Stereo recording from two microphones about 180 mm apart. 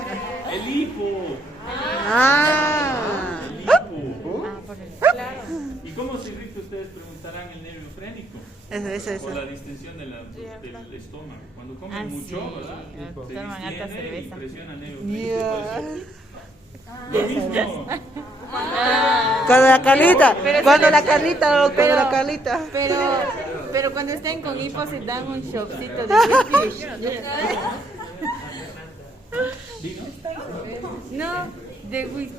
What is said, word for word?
El hipo. Ah. El hipo. Claro. ¿Y cómo se irrita? Ustedes preguntarán el nervio frénico. Eso, eso, eso. Por la distensión de la, del estómago. Cuando comen ah, mucho, sí. ¿verdad? Sí. Se distiene y presiona el nervio frénico. Yeah. Lo mismo. Ah, cuando la Carlita, pero cuando la Carlita, pero, cuando la Carlita. Pero, pero cuando estén con hipo se dan un shotcito de whisky. No, de whisky.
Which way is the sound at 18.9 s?
Centre (ahead or behind).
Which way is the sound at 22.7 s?
20° right (ahead or behind).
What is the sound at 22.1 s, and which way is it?
A woman's voice, 5° left (ahead or behind).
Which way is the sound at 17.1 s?
10° right (ahead or behind).